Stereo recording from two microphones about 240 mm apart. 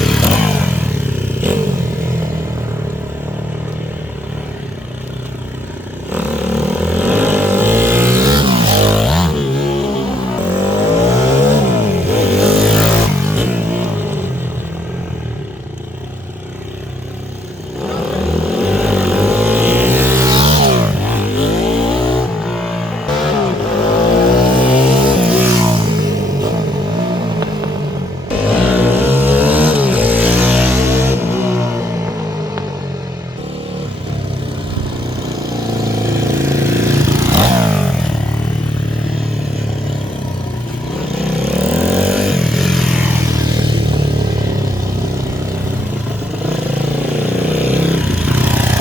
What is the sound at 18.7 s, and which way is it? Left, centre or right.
Vehicle, centre.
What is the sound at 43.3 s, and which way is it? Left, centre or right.
Vehicle, centre.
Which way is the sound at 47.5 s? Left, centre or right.
Centre.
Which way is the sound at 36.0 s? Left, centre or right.
Centre.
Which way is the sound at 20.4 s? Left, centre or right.
Right.